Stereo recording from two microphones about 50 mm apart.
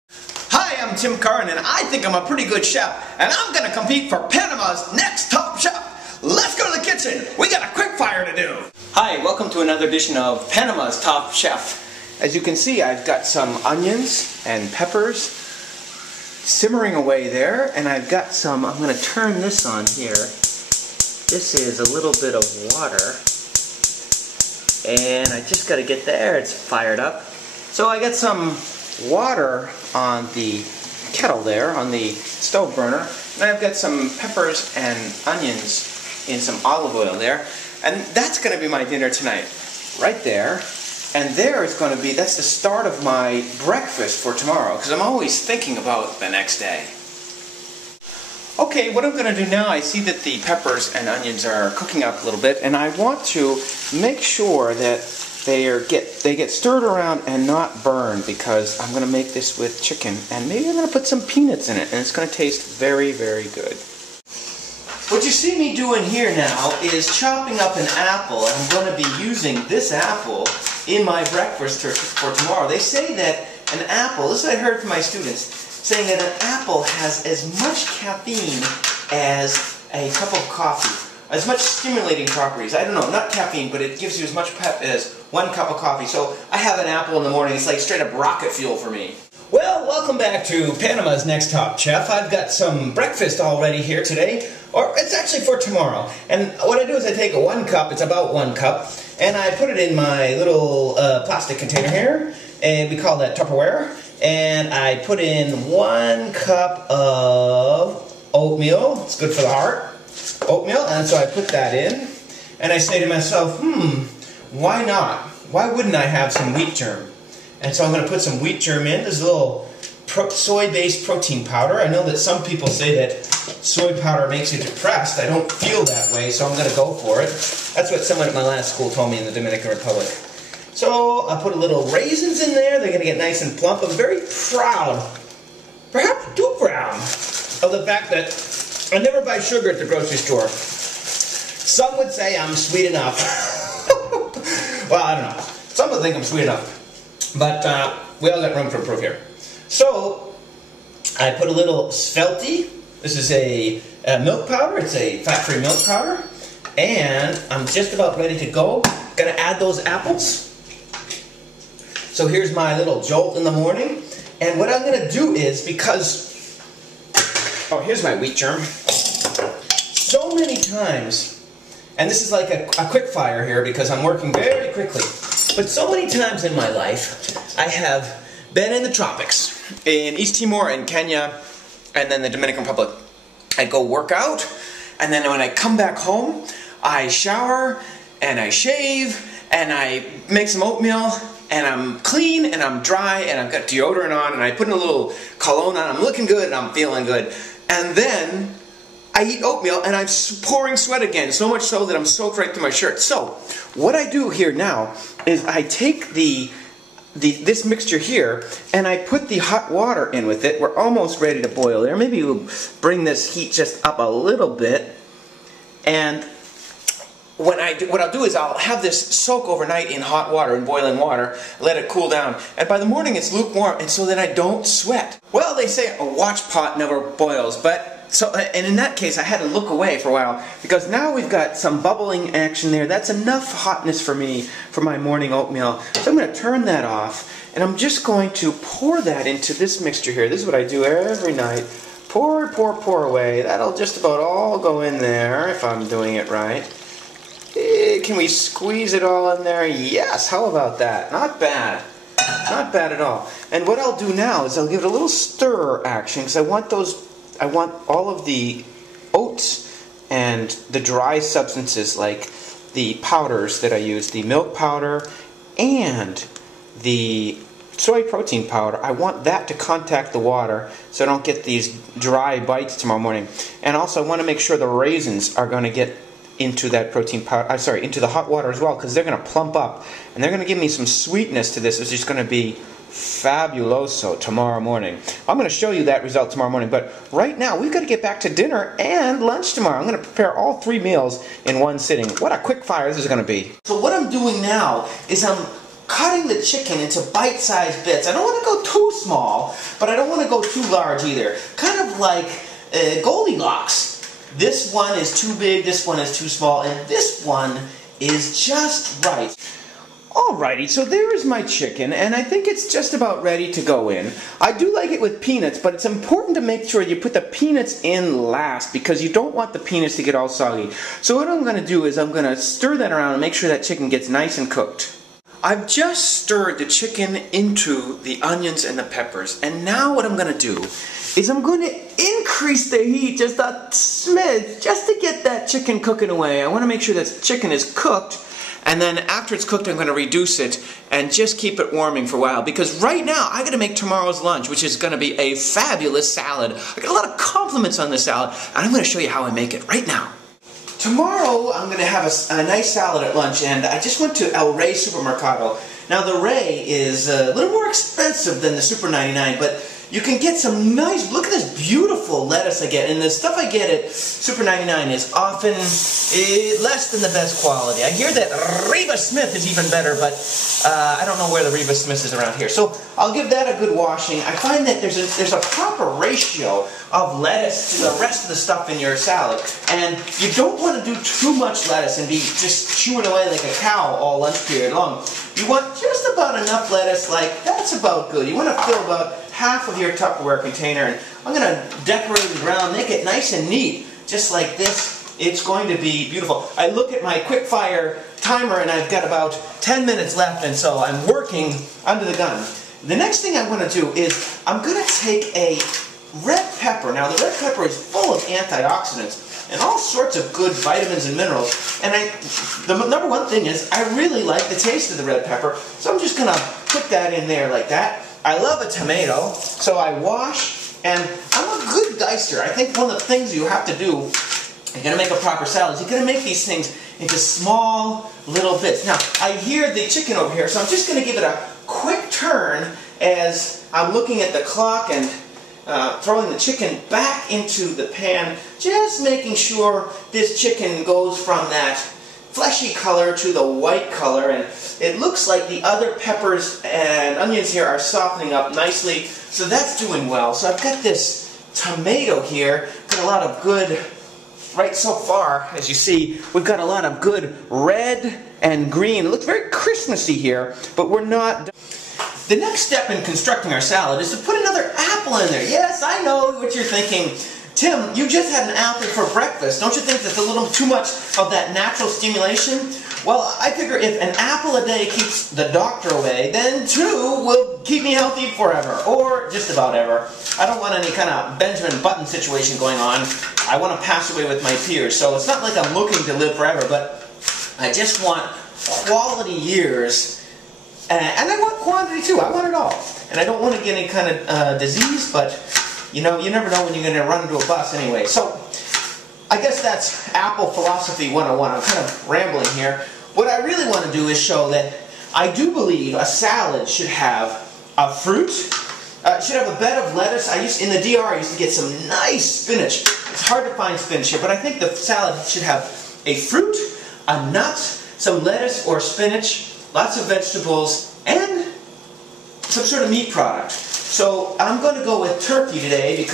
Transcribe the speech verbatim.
Hi, I'm Tim Curran, and I think I'm a pretty good chef, and I'm going to compete for Panama's next top chef. Let's go to the kitchen. We got a quick fire to do. Hi, welcome to another edition of Panama's Top Chef. As you can see, I've got some onions and peppers simmering away there, and I've got some, I'm going to turn this on here. This is a little bit of water, and I just got to get there. It's fired up. So I got some water on the kettle there, on the stove burner, and I've got some peppers and onions in some olive oil there, and that's going to be my dinner tonight, right there. And there is going to be, that's the start of my breakfast for tomorrow, because I'm always thinking about the next day. Okay, what I'm going to do now, I see that the peppers and onions are cooking up a little bit, and I want to make sure that they are get they get stirred around and not burned, because I'm going to make this with chicken, and maybe I'm going to put some peanuts in it, and it's going to taste very, very good. What you see me doing here now is chopping up an apple, and I'm going to be using this apple in my breakfast for tomorrow. They say that an apple, this is what I heard from my students, saying that an apple has as much caffeine as a cup of coffee. As much stimulating properties. I don't know, not caffeine, but it gives you as much pep as one cup of coffee. So I have an apple in the morning. It's like straight up rocket fuel for me. Well, welcome back to Panama's Next Top Chef. I've got some breakfast all ready here today, or it's actually for tomorrow. And what I do is I take one cup, it's about one cup, and I put it in my little uh, plastic container here, and we call that Tupperware. And I put in one cup of oatmeal. It's good for the heart. Oatmeal, and so I put that in, and I say to myself, hmm, why not? Why wouldn't I have some wheat germ? And so I'm going to put some wheat germ in. There's a little soy-based protein powder. I know that some people say that soy powder makes you depressed. I don't feel that way, so I'm going to go for it. That's what someone at my last school told me in the Dominican Republic. So I put a little raisins in there. They're going to get nice and plump. I'm very proud, perhaps too proud, of the fact that I never buy sugar at the grocery store. Some would say I'm sweet enough. Well, I don't know. Some would think I'm sweet enough. But uh, we all got room for improve here. So, I put a little Svelte. This is a, a milk powder. It's a fat-free milk powder. And I'm just about ready to go. Gonna add those apples. So here's my little jolt in the morning. And what I'm gonna do is, because oh, here's my wheat germ. So many times, and this is like a, a quick fire here because I'm working very quickly, but so many times in my life, I have been in the tropics, in East Timor and Kenya, and then the Dominican Republic. I go work out, and then when I come back home, I shower, and I shave, and I make some oatmeal, and I'm clean, and I'm dry, and I've got deodorant on, and I put in a little cologne on, I'm looking good, and I'm feeling good. And then I eat oatmeal and I'm pouring sweat again, so much so that I'm soaked right through my shirt. So what I do here now is I take the, the this mixture here and I put the hot water in with it. We're almost ready to boil there. Maybe we'll bring this heat just up a little bit. And when I do, what I'll do is I'll have this soak overnight in hot water, in boiling water, let it cool down, and by the morning it's lukewarm, and so that I don't sweat. Well, they say a watch pot never boils, but so, and in that case I had to look away for a while, because now we've got some bubbling action there. That's enough hotness for me for my morning oatmeal. So I'm going to turn that off, and I'm just going to pour that into this mixture here. This is what I do every night. Pour, pour, pour away. That'll just about all go in there if I'm doing it right. Can we squeeze it all in there? Yes, how about that? Not bad. Not bad at all. And what I'll do now is I'll give it a little stir action, because I want those, I want all of the oats and the dry substances like the powders that I use, the milk powder And the soy protein powder, I want that to contact the water so I don't get these dry bites tomorrow morning. And also I want to make sure the raisins are going to get into that protein powder, uh, sorry, into the hot water as well, because they're going to plump up and they're going to give me some sweetness to this. It's just going to be fabuloso tomorrow morning. I'm going to show you that result tomorrow morning, but right now we've got to get back to dinner and lunch tomorrow. I'm going to prepare all three meals in one sitting. What a quick fire this is going to be. So what I'm doing now is I'm cutting the chicken into bite-sized bits. I don't want to go too small, but I don't want to go too large either. Kind of like uh, Goldilocks. This one is too big, this one is too small, and this one is just right. Alrighty, so there is my chicken, and I think it's just about ready to go in. I do like it with peanuts, but it's important to make sure you put the peanuts in last because you don't want the peanuts to get all soggy. So what I'm going to do is I'm going to stir that around and make sure that chicken gets nice and cooked. I've just stirred the chicken into the onions and the peppers, and now what I'm going to do is I'm going to increase the heat just a smidge, just to get that chicken cooking away. I want to make sure that chicken is cooked, and then after it's cooked I'm going to reduce it and just keep it warming for a while, because right now I got to make tomorrow's lunch, which is going to be a fabulous salad. I got a lot of compliments on this salad, and I'm going to show you how I make it right now. Tomorrow I'm going to have a, a nice salad at lunch, and I just went to El Rey Supermercado. Now the Rey is a little more expensive than the Super ninety-nine, but you can get some nice, look at this beautiful lettuce I get, and the stuff I get at Super ninety-nine is often eh, less than the best quality. I hear that Reba Smith is even better, but uh, I don't know where the Reba Smith is around here. So I'll give that a good washing. I find that there's a, there's a proper ratio of lettuce to the rest of the stuff in your salad, and you don't want to do too much lettuce and be just chewing away like a cow all lunch period long. You want just about enough lettuce, like that's about good. You want to fill about half of your Tupperware container, and I'm going to decorate it around, make it nice and neat, just like this. It's going to be beautiful. I look at my quick fire timer and I've got about ten minutes left, and so I'm working under the gun. The next thing I'm going to do is I'm going to take a red pepper. Now the red pepper is full of antioxidants and all sorts of good vitamins and minerals, and I, the number one thing is I really like the taste of the red pepper, so I'm just going to put that in there like that. I love a tomato, so I wash, and I'm a good dicer. I think one of the things you have to do, you're going to make a proper salad, is you're going to make these things into small little bits. Now, I hear the chicken over here, so I'm just going to give it a quick turn as I'm looking at the clock and uh, throwing the chicken back into the pan, just making sure this chicken goes from that fleshy color to the white color, and it looks like the other peppers and onions here are softening up nicely, so that's doing well. So I've got this tomato here, got a lot of good, right so far, as you see, we've got a lot of good red and green. It looks very Christmassy here, but we're not. The next step in constructing our salad is to put another apple in there. Yes, I know what you're thinking. Tim, you just had an apple for breakfast. Don't you think that's a little too much of that natural stimulation? Well, I figure if an apple a day keeps the doctor away, then two will keep me healthy forever, or just about ever. I don't want any kind of Benjamin Button situation going on. I want to pass away with my peers, so it's not like I'm looking to live forever, but I just want quality years, and I want quantity too. I want it all. And I don't want to get any kind of uh, disease, but you know, you never know when you're going to run into a bus anyway. So, I guess that's Apple Philosophy one oh one. I'm kind of rambling here. What I really want to do is show that I do believe a salad should have a fruit, uh, should have a bed of lettuce. I used, in the D R, I used to get some nice spinach. It's hard to find spinach here, but I think the salad should have a fruit, a nut, some lettuce or spinach, lots of vegetables, and some sort of meat product. So I'm going to go with turkey today because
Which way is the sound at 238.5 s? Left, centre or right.
Centre.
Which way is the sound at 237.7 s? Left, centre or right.
Centre.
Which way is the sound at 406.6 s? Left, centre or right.
Centre.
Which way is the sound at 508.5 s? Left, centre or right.
Centre.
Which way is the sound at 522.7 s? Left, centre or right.
Centre.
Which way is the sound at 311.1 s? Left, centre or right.
Right.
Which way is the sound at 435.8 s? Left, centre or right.
Centre.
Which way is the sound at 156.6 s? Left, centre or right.
Centre.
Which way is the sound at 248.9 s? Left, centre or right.
Centre.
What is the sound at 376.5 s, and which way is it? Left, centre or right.
Speech, centre.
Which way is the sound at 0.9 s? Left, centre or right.
Centre.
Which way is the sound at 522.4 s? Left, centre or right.
Centre.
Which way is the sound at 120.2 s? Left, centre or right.
Centre.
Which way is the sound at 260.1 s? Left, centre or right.
Centre.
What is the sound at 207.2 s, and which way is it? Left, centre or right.
Speech, centre.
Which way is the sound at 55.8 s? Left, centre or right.
Centre.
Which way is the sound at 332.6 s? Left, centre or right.
Centre.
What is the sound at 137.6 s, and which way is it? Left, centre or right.
Speech, centre.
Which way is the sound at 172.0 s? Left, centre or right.
Centre.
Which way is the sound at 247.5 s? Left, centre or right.
Centre.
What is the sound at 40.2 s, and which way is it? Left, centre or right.
Speech, right.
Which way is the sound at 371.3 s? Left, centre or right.
Centre.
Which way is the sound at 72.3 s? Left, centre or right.
Centre.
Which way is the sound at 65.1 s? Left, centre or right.
Centre.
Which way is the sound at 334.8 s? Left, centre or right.
Centre.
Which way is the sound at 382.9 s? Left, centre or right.
Centre.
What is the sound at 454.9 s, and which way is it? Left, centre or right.
A man's voice, centre.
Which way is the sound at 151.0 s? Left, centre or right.
Centre.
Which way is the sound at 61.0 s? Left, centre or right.
Left.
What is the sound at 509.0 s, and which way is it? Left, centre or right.
Speech, centre.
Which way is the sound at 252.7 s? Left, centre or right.
Centre.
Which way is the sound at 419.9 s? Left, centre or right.
Centre.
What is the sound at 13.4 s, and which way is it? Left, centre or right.
Speech, centre.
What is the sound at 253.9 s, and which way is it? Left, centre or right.
Speech, centre.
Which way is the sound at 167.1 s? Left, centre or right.
Right.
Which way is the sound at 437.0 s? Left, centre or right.
Centre.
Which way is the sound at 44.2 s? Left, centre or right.
Right.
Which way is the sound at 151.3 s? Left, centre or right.
Centre.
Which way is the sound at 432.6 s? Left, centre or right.
Centre.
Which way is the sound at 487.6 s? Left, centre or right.
Centre.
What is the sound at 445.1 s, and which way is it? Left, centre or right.
A man's voice, centre.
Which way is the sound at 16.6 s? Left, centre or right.
Centre.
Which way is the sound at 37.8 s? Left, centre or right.
Centre.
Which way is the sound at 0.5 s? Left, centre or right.
Centre.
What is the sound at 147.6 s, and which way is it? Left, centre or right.
A man's voice, centre.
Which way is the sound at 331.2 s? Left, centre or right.
Right.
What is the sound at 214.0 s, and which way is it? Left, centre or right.
A man's voice, centre.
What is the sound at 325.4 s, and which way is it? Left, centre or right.
Speech, centre.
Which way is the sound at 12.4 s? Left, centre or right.
Right.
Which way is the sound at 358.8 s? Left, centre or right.
Centre.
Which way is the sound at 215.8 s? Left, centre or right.
Centre.